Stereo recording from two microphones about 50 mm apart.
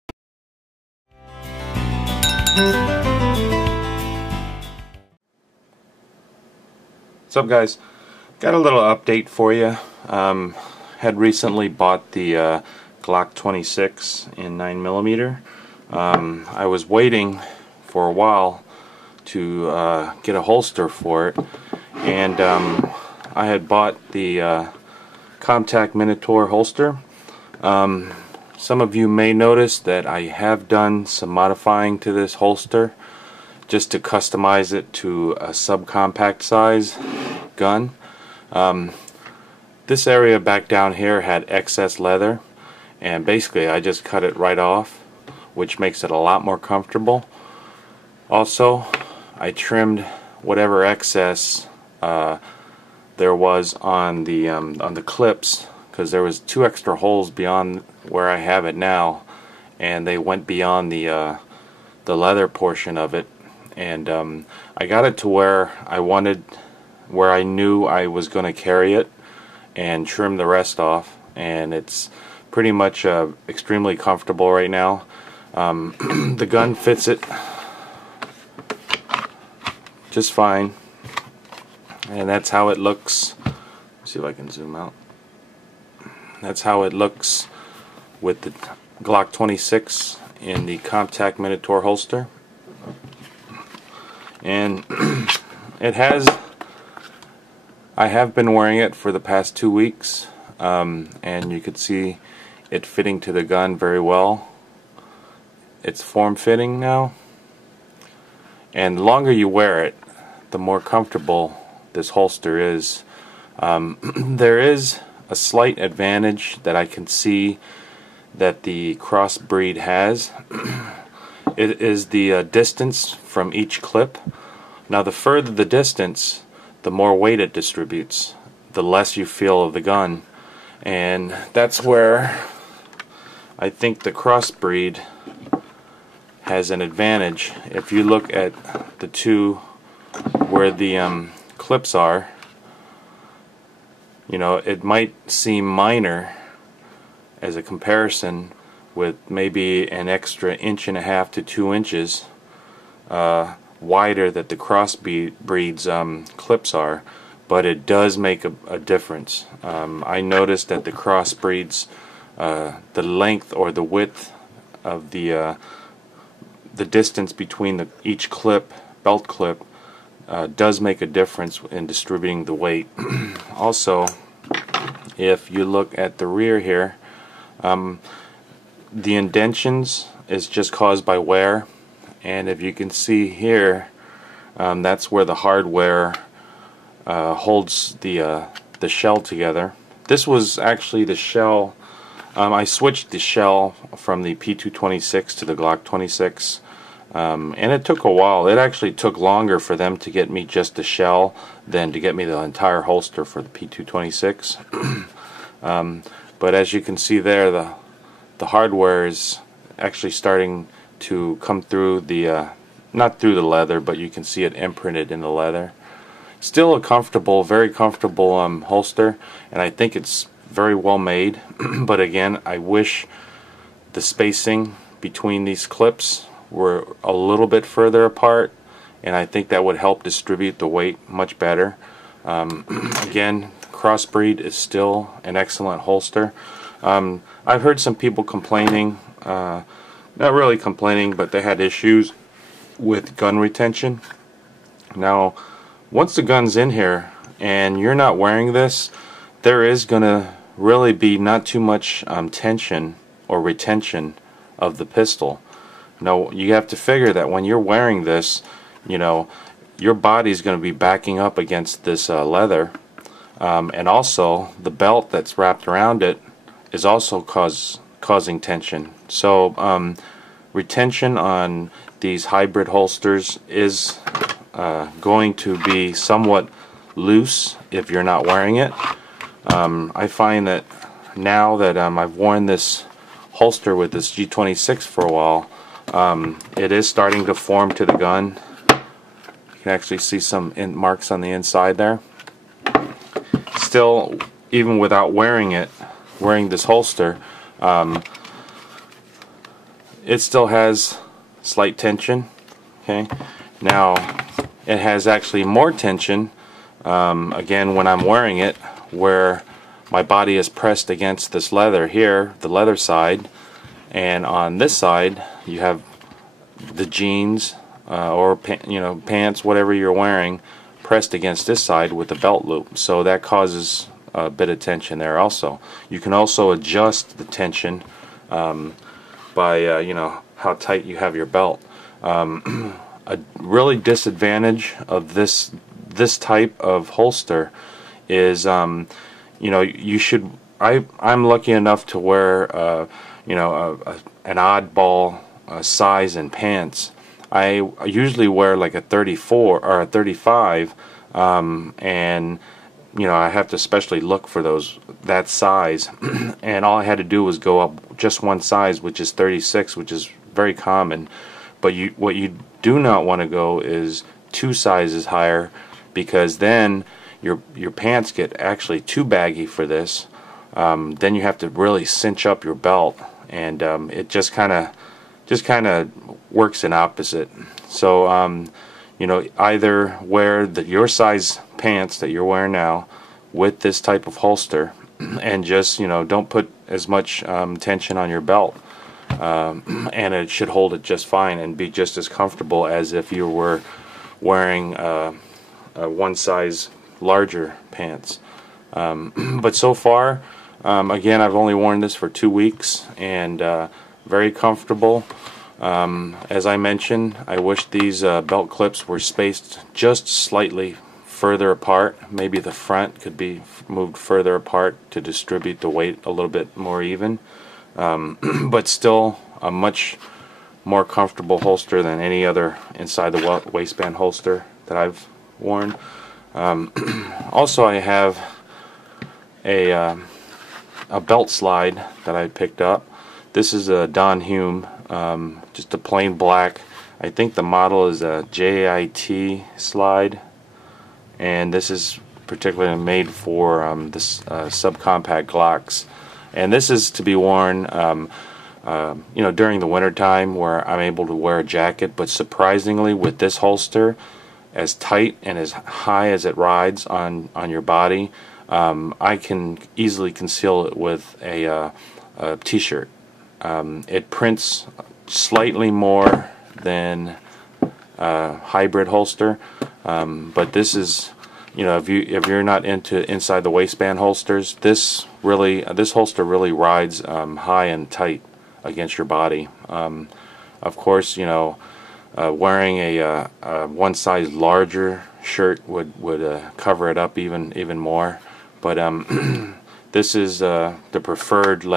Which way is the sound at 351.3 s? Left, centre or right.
Centre.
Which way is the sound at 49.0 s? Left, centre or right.
Right.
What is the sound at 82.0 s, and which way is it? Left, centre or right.
Speech, centre.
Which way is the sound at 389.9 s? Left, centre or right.
Centre.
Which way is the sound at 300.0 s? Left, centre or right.
Right.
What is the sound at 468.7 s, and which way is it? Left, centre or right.
A man's voice, right.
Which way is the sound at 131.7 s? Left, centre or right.
Right.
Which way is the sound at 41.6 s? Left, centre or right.
Right.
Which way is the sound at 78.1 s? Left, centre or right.
Centre.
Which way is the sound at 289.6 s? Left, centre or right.
Right.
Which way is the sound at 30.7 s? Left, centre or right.
Right.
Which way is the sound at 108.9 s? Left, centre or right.
Right.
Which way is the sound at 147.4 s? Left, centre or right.
Right.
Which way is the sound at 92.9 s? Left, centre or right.
Centre.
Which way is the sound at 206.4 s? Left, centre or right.
Centre.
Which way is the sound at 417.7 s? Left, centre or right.
Centre.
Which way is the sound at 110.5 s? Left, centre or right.
Right.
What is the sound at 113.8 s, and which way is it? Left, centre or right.
Speech, right.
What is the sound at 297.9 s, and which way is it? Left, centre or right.
Speech, centre.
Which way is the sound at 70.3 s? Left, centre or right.
Right.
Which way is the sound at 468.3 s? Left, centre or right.
Centre.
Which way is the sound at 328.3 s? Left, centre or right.
Centre.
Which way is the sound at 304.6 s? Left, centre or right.
Centre.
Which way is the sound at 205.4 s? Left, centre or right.
Centre.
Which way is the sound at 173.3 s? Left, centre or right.
Centre.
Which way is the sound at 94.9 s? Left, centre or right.
Right.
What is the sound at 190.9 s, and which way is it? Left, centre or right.
Speech, right.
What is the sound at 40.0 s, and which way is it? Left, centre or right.
Speech, centre.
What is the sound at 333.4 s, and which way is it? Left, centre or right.
Speech, right.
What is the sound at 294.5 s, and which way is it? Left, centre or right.
Speech, right.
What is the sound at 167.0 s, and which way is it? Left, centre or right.
Speech, centre.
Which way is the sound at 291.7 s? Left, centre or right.
Centre.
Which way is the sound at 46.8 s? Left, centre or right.
Centre.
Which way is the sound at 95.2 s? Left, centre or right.
Centre.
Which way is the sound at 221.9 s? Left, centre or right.
Centre.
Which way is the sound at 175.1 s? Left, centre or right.
Centre.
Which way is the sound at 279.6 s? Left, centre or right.
Right.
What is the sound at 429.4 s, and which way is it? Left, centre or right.
Speech, centre.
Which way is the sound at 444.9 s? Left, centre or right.
Centre.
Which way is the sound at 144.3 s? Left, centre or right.
Right.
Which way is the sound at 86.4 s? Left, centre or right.
Centre.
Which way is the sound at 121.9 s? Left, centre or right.
Right.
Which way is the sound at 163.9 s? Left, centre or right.
Centre.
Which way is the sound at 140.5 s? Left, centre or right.
Centre.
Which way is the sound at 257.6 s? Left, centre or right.
Right.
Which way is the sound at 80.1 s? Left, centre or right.
Right.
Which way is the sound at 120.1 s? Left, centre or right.
Right.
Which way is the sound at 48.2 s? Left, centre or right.
Right.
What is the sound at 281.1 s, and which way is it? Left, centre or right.
Speech, right.